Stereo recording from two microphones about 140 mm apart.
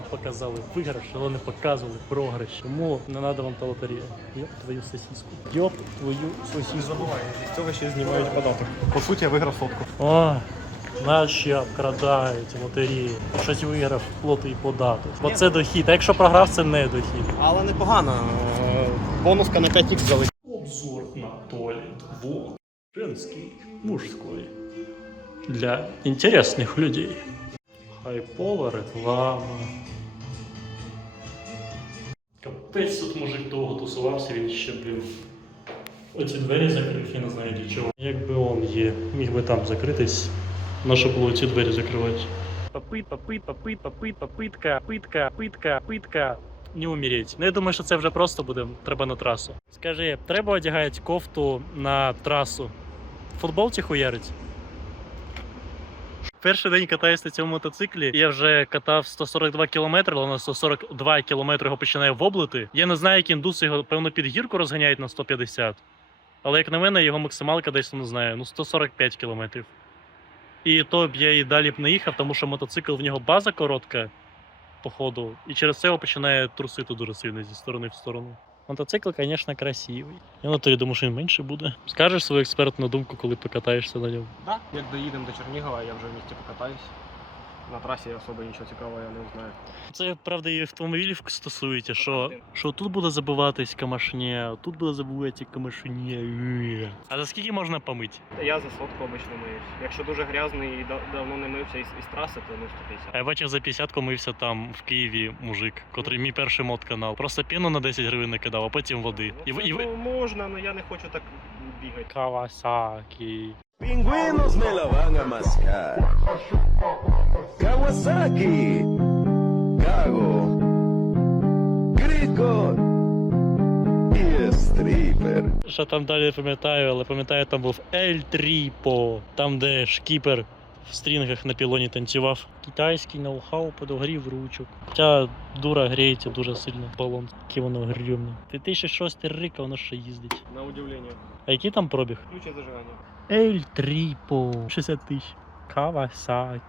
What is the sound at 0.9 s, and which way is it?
Speech, 15° right (ahead or behind).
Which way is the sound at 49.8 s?
10° right (ahead or behind).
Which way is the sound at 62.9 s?
25° left (ahead or behind).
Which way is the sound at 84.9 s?
25° right (ahead or behind).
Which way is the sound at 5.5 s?
30° right (ahead or behind).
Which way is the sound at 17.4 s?
90° left.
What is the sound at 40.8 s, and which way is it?
A man's voice, centre (ahead or behind).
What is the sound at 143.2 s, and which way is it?
Speech, 15° right (ahead or behind).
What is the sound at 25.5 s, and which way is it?
Speech, 10° right (ahead or behind).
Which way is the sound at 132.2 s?
15° right (ahead or behind).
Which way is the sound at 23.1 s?
10° right (ahead or behind).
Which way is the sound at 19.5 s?
90° right.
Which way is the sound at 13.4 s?
10° right (ahead or behind).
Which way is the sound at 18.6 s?
90° right.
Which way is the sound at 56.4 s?
20° left (ahead or behind).